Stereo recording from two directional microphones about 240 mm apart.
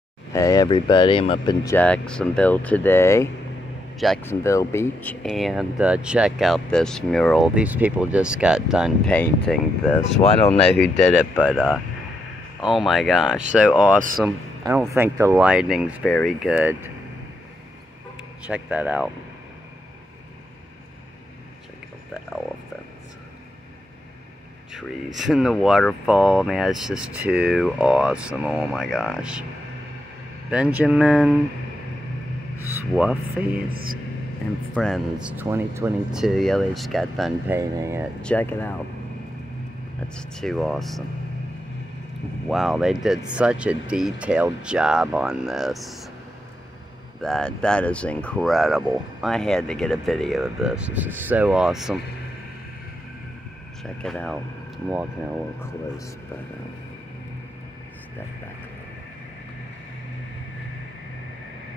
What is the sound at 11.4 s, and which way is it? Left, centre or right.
Speech, centre.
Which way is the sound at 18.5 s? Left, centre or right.
Centre.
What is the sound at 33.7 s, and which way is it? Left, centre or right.
Speech, right.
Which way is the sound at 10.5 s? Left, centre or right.
Left.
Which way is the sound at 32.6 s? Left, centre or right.
Centre.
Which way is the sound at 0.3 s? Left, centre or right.
Centre.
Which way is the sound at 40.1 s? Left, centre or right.
Centre.